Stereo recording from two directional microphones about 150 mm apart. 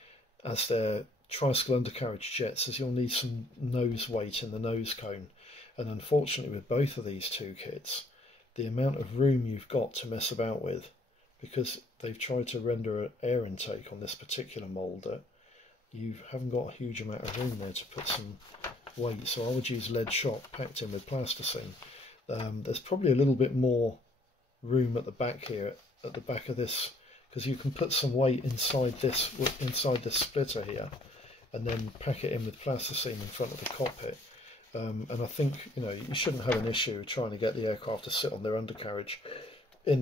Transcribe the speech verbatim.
as their tricycle undercarriage jets, as you'll need some nose weight in the nose cone. And unfortunately with both of these two kits, the amount of room you've got to mess about with, because they've tried to render an air intake on this particular moulder, you haven't got a huge amount of room there to put some weight. So I would use lead shot packed in with plasticine. Um, there's probably a little bit more room at the back here, at the back of this, because you can put some weight inside this inside this splitter here, and then pack it in with plasticine in front of the cockpit. Um, and I think, you know, you shouldn't have an issue trying to get the aircraft to sit on their undercarriage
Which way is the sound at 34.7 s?
50° left (ahead or behind).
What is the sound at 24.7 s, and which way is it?
Speech, 45° left (ahead or behind).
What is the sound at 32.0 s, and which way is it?
Speech, 45° left (ahead or behind).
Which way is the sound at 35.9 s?
35° left (ahead or behind).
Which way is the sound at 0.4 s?
45° left (ahead or behind).